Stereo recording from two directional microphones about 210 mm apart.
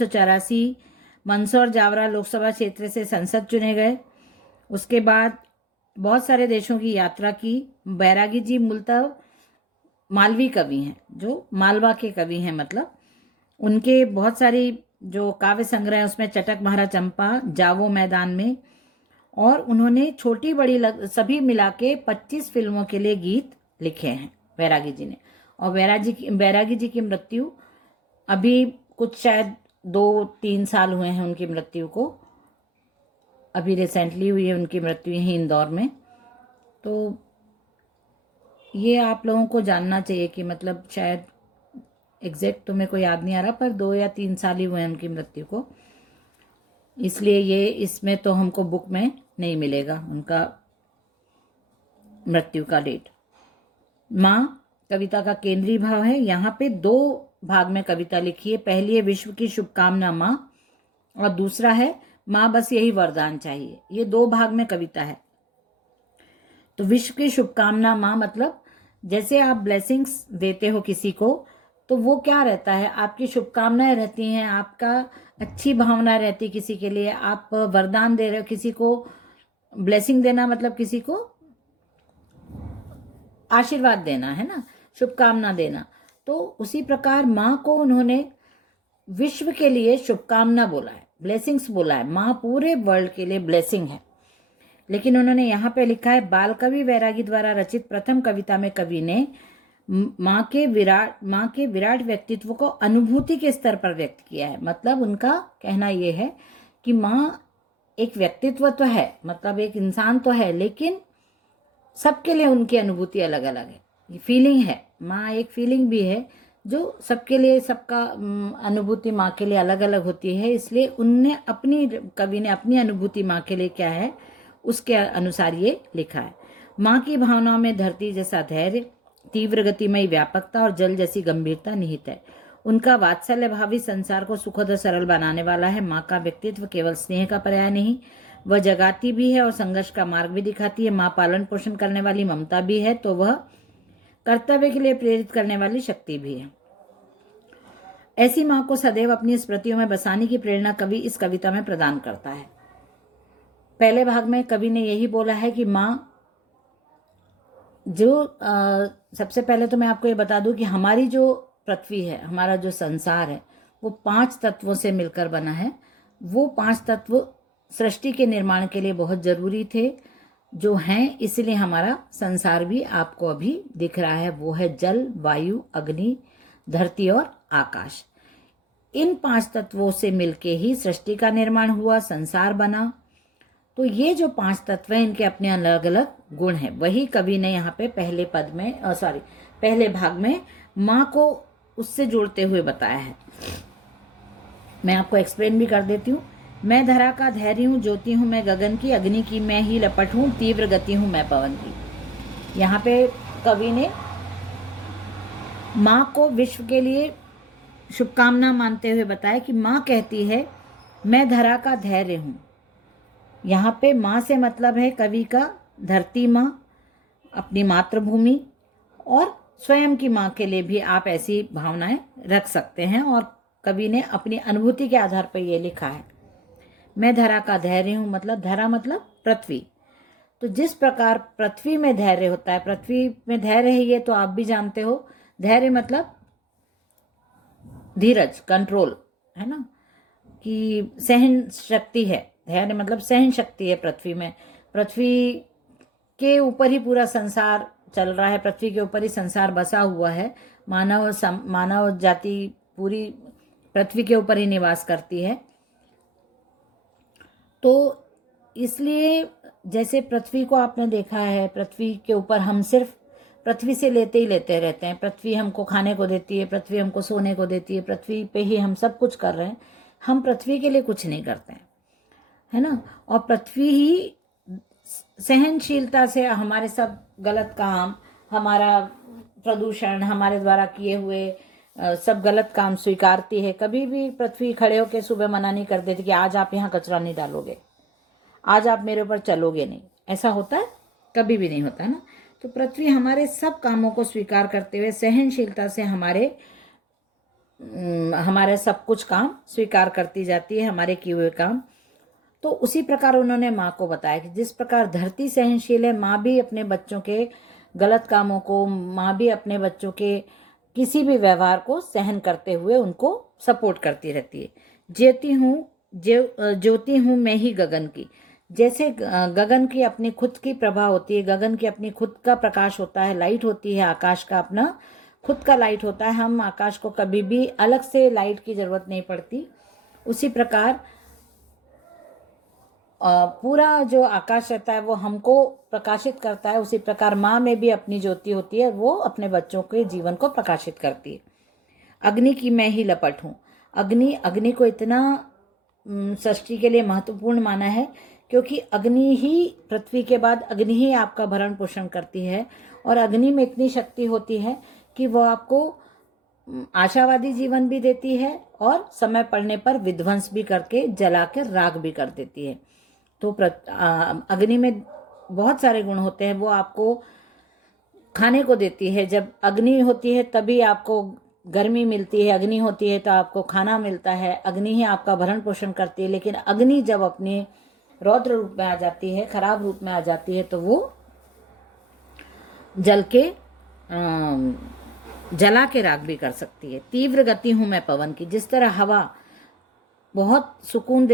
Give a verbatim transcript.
चौरासी मंदसौर जावरा लोकसभा क्षेत्र से संसद चुने गए। उसके बाद बहुत सारे देशों की यात्रा की। बैरागी जी मूलतः मालवी कवि हैं, जो मालवा के कवि हैं, मतलब उनके बहुत सारी जो काव्य संग्रह है उसमें चटक महारा चंपा, जावो मैदान में, और उन्होंने छोटी बड़ी लग, सभी मिला के पच्चीस फिल्मों के लिए गीत लिखे हैं बैरागी जी ने। और बैरागी की बैरागी जी की मृत्यु अभी कुछ शायद दो तीन साल हुए हैं उनकी मृत्यु को, अभी रिसेंटली हुई है उनकी मृत्यु यहीं इंदौर में। तो ये आप लोगों को जानना चाहिए कि मतलब शायद एग्जैक्ट तुम्हें को याद नहीं आ रहा, पर दो या तीन साल ही हुए हैं उनकी मृत्यु को, इसलिए ये इसमें तो हमको बुक में नहीं मिलेगा उनका मृत्यु का डेट। माँ कविता का केंद्रीय भाव है। यहाँ पे दो भाग में कविता लिखी है। पहली है विश्व की शुभकामना माँ, और दूसरा है माँ बस यही वरदान चाहिए। ये दो भाग में कविता है। तो विश्व की शुभकामना माँ मतलब जैसे आप ब्लेसिंग्स देते हो किसी को, तो वो क्या रहता है, आपकी शुभकामनाएं रहती हैं, आपका अच्छी भावना रहती है किसी के लिए, आप वरदान दे रहे हो किसी को। ब्लेसिंग देना मतलब किसी को आशीर्वाद देना है ना, शुभकामना देना। तो उसी प्रकार माँ को उन्होंने विश्व के लिए शुभकामना बोला है, ब्लेसिंग्स बोला है। माँ पूरे वर्ल्ड के लिए ब्लेसिंग है। लेकिन उन्होंने यहाँ पे लिखा है, बाल कवि बैरागी द्वारा रचित प्रथम कविता में कवि ने माँ के विराट माँ के विराट व्यक्तित्व को अनुभूति के स्तर पर व्यक्त किया है। मतलब उनका कहना यह है कि माँ एक व्यक्तित्व तो है, मतलब एक इंसान तो है, लेकिन सबके लिए उनकी अनुभूति अलग अलग है, ये फीलिंग है। माँ एक फीलिंग भी है जो सबके लिए, सबका अनुभूति माँ के लिए अलग अलग होती है। इसलिए उनने अपनी कवि ने अपनी अनुभूति माँ के लिए क्या है उसके अनुसार ये लिखा है। माँ की भावनाओं में धरती जैसा धैर्य, तीव्र गतिमयी व्यापकता और जल जैसी गंभीरता निहित है। उनका वात्सल्य भावी संसार को सुखद और सरल बनाने वाला है। माँ का व्यक्तित्व केवल स्नेह का पर्याय नहीं, वह जगाती भी है और संघर्ष का मार्ग भी दिखाती है। माँ पालन पोषण करने वाली ममता भी है, तो वह कर्तव्य के लिए प्रेरित करने वाली शक्ति भी है। ऐसी माँ को सदैव अपनी स्मृतियों में बसाने की प्रेरणा कवि इस कविता में प्रदान करता है। पहले भाग में कवि ने यही बोला है कि माँ जो आ, सबसे पहले तो मैं आपको ये बता दूं कि हमारी जो पृथ्वी है, हमारा जो संसार है, वो पांच तत्वों से मिलकर बना है। वो पांच तत्व सृष्टि के निर्माण के लिए बहुत जरूरी थे, जो हैं, इसलिए हमारा संसार भी आपको अभी दिख रहा है। वो है जल, वायु, अग्नि, धरती और आकाश। इन पांच तत्वों से मिलके ही सृष्टि का निर्माण हुआ, संसार बना। तो ये जो पांच तत्व हैं, इनके अपने अलग अलग गुण हैं। वही कवि ने यहाँ पे पहले पद में सॉरी पहले भाग में माँ को उससे जोड़ते हुए बताया है। मैं आपको एक्सप्लेन भी कर देती हूँ। मैं धरा का धैर्य हूँ, ज्योति हूँ मैं गगन की, अग्नि की मैं ही लपट हूँ, तीव्र गति हूँ मैं पवन की। यहाँ पे कवि ने माँ को विश्व के लिए शुभकामना मानते हुए बताया कि माँ कहती है मैं धरा का धैर्य हूँ, यहाँ पे माँ से मतलब है कवि का धरती माँ, अपनी मातृभूमि, और स्वयं की माँ के लिए भी आप ऐसी भावनाएं रख सकते हैं। और कवि ने अपनी अनुभूति के आधार पर ये लिखा है। मैं धरा का धैर्य हूँ, मतलब धरा मतलब पृथ्वी। तो जिस प्रकार पृथ्वी में धैर्य होता है, पृथ्वी में धैर्य है ये तो आप भी जानते हो। धैर्य मतलब धीरज, कंट्रोल, है ना, कि सहन शक्ति है। धैर्य मतलब सहन शक्ति है पृथ्वी में। पृथ्वी के ऊपर ही पूरा संसार चल रहा है, पृथ्वी के ऊपर ही संसार बसा हुआ है। मानव सम, मानव जाति पूरी पृथ्वी के ऊपर ही निवास करती है। तो इसलिए जैसे पृथ्वी को आपने देखा है, पृथ्वी के ऊपर हम सिर्फ पृथ्वी से लेते ही लेते रहते हैं। पृथ्वी हमको खाने को देती है, पृथ्वी हमको सोने को देती है, पृथ्वी पे ही हम सब कुछ कर रहे हैं। हम पृथ्वी के लिए कुछ नहीं करते हैं, है ना। और पृथ्वी ही सहनशीलता से हमारे सब गलत काम, हमारा प्रदूषण, हमारे द्वारा किए हुए सब गलत काम स्वीकारती है। कभी भी पृथ्वी खड़े होकर सुबह मना नहीं कर देती कि आज आप यहाँ कचरा नहीं डालोगे, आज आप मेरे ऊपर चलोगे नहीं। ऐसा होता है? कभी भी नहीं होता है ना। तो पृथ्वी हमारे सब कामों को स्वीकार करते हुए सहनशीलता से हमारे हमारे सब कुछ काम स्वीकार करती जाती है, हमारे किए हुए काम। तो उसी प्रकार उन्होंने माँ को बताया कि जिस प्रकार धरती सहनशील है, माँ भी अपने बच्चों के गलत कामों को, माँ भी अपने बच्चों के किसी भी व्यवहार को सहन करते हुए उनको सपोर्ट करती रहती है। ज्योति हूँ ज्योति हूँ मैं ही गगन की। जैसे गगन की अपनी खुद की प्रभा होती है, गगन की अपनी खुद का प्रकाश होता है, लाइट होती है, आकाश का अपना खुद का लाइट होता है। हम आकाश को कभी भी अलग से लाइट की जरूरत नहीं पड़ती। उसी प्रकार पूरा जो आकाश रहता है वो हमको प्रकाशित करता है। उसी प्रकार माँ में भी अपनी ज्योति होती है, वो अपने बच्चों के जीवन को प्रकाशित करती है। अग्नि की मैं ही लपट हूँ। अग्नि अग्नि को इतना सृष्टि के लिए महत्वपूर्ण माना है क्योंकि अग्नि ही, पृथ्वी के बाद अग्नि ही आपका भरण पोषण करती है। और अग्नि में इतनी शक्ति होती है कि वो आपको आशावादी जीवन भी देती है और समय पड़ने पर विध्वंस भी करके जला कर राख भी कर देती है। तो अग्नि में बहुत सारे गुण होते हैं। वो आपको खाने को देती है। जब अग्नि होती है तभी आपको गर्मी मिलती है, अग्नि होती है तो आपको खाना मिलता है, अग्नि ही आपका भरण पोषण करती है। लेकिन अग्नि जब अपने रौद्र रूप में आ जाती है, खराब रूप में आ जाती है, तो वो जल के जला के राख भी कर सकती है। तीव्र गति हूँ मैं पवन की। जिस तरह हवा बहुत सुकून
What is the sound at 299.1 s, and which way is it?
A woman's voice, 35° left (ahead or behind).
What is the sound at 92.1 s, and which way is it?
Speech, 35° left (ahead or behind).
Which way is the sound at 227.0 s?
45° left (ahead or behind).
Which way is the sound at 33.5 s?
35° left (ahead or behind).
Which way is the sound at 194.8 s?
40° left (ahead or behind).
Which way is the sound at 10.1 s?
40° left (ahead or behind).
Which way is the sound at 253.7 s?
45° left (ahead or behind).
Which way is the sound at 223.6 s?
40° left (ahead or behind).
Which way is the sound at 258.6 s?
40° left (ahead or behind).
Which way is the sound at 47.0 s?
40° left (ahead or behind).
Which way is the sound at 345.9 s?
35° left (ahead or behind).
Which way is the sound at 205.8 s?
40° left (ahead or behind).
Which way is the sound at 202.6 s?
40° left (ahead or behind).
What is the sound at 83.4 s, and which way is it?
A woman's voice, 30° left (ahead or behind).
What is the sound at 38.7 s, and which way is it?
A woman's voice, 40° left (ahead or behind).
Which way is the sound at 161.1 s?
35° left (ahead or behind).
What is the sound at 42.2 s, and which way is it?
Speech, 45° left (ahead or behind).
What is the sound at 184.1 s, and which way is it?
A woman's voice, 40° left (ahead or behind).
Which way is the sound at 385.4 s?
55° left (ahead or behind).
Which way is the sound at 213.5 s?
40° left (ahead or behind).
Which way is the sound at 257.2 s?
45° left (ahead or behind).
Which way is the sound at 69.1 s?
40° left (ahead or behind).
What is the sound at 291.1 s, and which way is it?
Speech, 50° left (ahead or behind).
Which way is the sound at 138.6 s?
40° left (ahead or behind).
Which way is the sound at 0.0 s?
45° left (ahead or behind).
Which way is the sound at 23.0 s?
40° left (ahead or behind).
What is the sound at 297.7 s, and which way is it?
Speech, 45° left (ahead or behind).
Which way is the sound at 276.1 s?
40° left (ahead or behind).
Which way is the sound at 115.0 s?
40° left (ahead or behind).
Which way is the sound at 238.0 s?
40° left (ahead or behind).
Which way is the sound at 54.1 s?
40° left (ahead or behind).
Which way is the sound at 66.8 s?
45° left (ahead or behind).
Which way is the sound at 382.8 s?
35° left (ahead or behind).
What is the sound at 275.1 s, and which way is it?
Speech, 45° left (ahead or behind).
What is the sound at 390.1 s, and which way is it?
A woman's voice, 45° left (ahead or behind).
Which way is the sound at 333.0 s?
40° left (ahead or behind).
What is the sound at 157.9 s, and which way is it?
A woman's voice, 40° left (ahead or behind).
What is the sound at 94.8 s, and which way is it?
Speech, 40° left (ahead or behind).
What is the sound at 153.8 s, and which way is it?
A woman's voice, 40° left (ahead or behind).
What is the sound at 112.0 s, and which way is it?
Speech, 35° left (ahead or behind).